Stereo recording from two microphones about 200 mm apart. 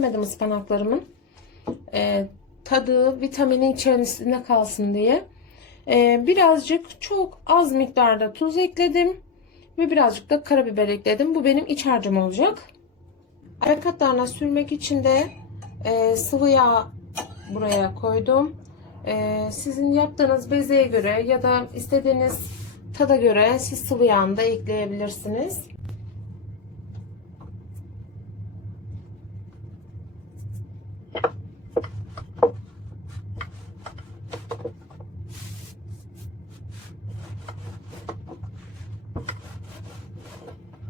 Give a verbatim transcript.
ıspanaklarımın e, tadı, vitamini içerisinde kalsın diye e, birazcık çok az miktarda tuz ekledim ve birazcık da karabiber ekledim. Bu benim iç harcım olacak. Ara katlarına sürmek için de e, sıvı yağ buraya koydum. E, sizin yaptığınız bezeye göre ya da istediğiniz tada göre siz sıvı yağını da ekleyebilirsiniz.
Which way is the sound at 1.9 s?
55° left (ahead or behind).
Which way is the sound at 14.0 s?
55° left (ahead or behind).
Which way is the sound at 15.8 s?
55° left (ahead or behind).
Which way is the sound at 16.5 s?
55° left (ahead or behind).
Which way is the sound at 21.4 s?
55° left (ahead or behind).